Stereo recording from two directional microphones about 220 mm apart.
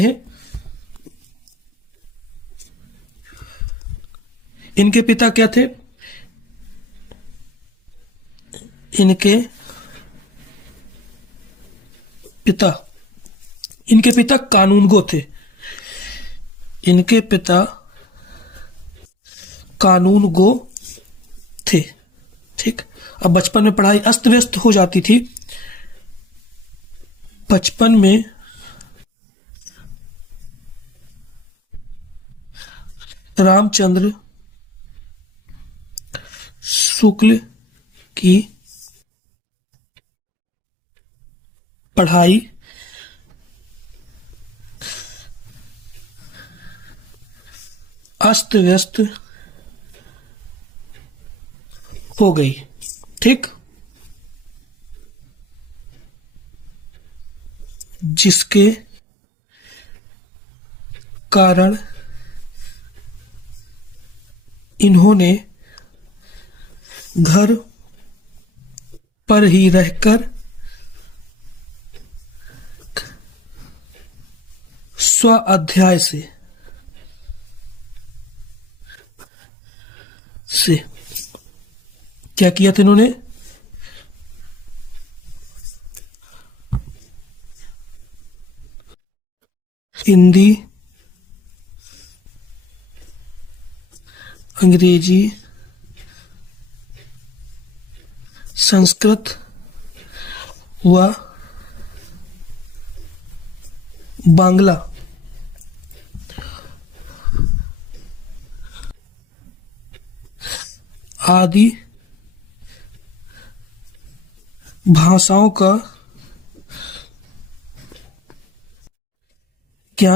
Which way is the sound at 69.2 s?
45° left (ahead or behind).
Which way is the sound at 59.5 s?
45° left (ahead or behind).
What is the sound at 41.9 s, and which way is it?
Speech, 35° left (ahead or behind).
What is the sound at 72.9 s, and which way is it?
Hiccup, 50° left (ahead or behind).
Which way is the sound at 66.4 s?
45° left (ahead or behind).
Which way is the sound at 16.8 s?
45° left (ahead or behind).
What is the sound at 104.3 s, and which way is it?
Speech, 45° left (ahead or behind).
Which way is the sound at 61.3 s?
45° left (ahead or behind).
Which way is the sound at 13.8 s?
40° left (ahead or behind).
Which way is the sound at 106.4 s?
40° left (ahead or behind).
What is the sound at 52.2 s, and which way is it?
A woman's voice, 35° left (ahead or behind).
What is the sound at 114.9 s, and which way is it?
Speech, 45° left (ahead or behind).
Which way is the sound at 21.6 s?
40° left (ahead or behind).